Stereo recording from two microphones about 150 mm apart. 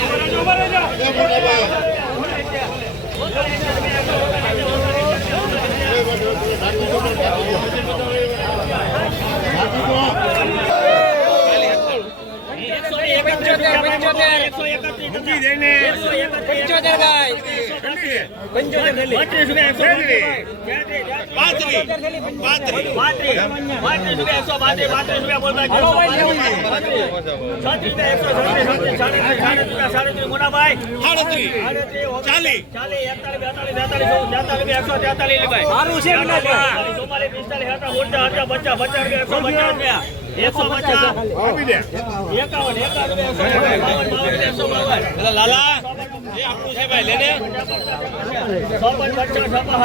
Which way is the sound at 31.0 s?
70° left (ahead or behind).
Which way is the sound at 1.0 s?
65° left (ahead or behind).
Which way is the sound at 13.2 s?
90° left.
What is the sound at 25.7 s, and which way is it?
Speech, 65° left (ahead or behind).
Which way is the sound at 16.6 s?
90° left.